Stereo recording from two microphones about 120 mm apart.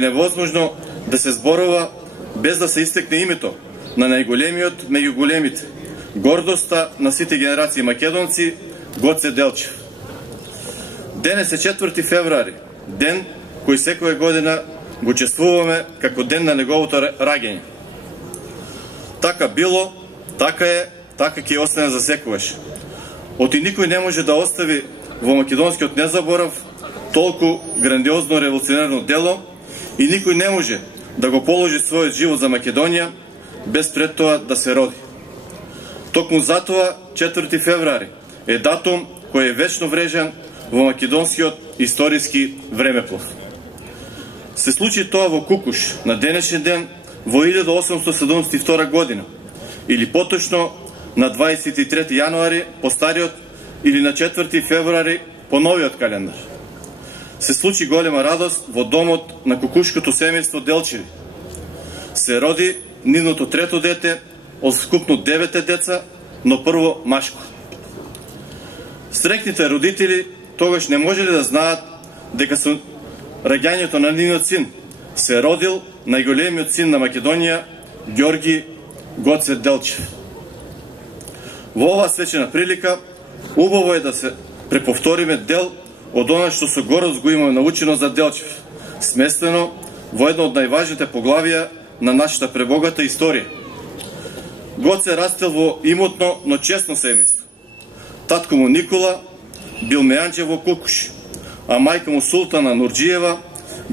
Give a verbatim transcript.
Невозможно да се зборува без да се истекне името на најголемиот меѓу големите, гордоста на сите генерации македонци, Гоце Делчев. Денес е четврти февруари, ден кој секоја година го чествуваме како ден на неговото раѓање. Така било, така е, така ќе остане за секогаш. Оти никој не може да остави во македонскиот незаборав толку грандиозно револуционерно дело и никој не може да го положи својот живот за Македонија без пред тоа да се роди. Токму затоа четврти февруари е датум кој е вечно врежан во македонскиот историски времеплов. Се случи тоа во Кукуш на денешен ден во илјада осумстотини седумдесет и втора година или поточно на дваесет и трети јануари по стариот или на четврти февруари по новиот календар. Се случи голема радост во домот на кукушкото семејство Делчеви. Се роди нивното трето дете од скупно девете деца, но прво машко. Стрекните родители тогаш не можеле да знаат дека со раѓањето на нивниот син се родил најголемиот син на Македонија, Ѓорги Гоце Делчев. Во оваа свечена прилика, убаво е да се преповториме дел од она што со гордост го имаме научено за Делчев, сместено во едно од најважните поглавија на нашата пребогата историја. Гоце растел во имотно, но честно семејство. Татко му Никола бил мејанџе во Кукуш, а мајка му Султана Нурџиева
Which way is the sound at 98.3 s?
20° right (ahead or behind).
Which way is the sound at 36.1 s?
20° right (ahead or behind).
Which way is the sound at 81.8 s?
20° right (ahead or behind).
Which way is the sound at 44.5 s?
20° right (ahead or behind).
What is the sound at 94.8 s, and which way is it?
A man's voice, 20° right (ahead or behind).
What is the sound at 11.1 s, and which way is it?
A man's voice, 20° right (ahead or behind).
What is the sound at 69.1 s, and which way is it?
A man's voice, 20° right (ahead or behind).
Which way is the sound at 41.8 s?
20° right (ahead or behind).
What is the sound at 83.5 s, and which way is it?
A man's voice, 20° right (ahead or behind).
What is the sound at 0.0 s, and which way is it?
A man's voice, 20° right (ahead or behind).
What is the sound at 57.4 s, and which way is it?
A man's voice, 20° right (ahead or behind).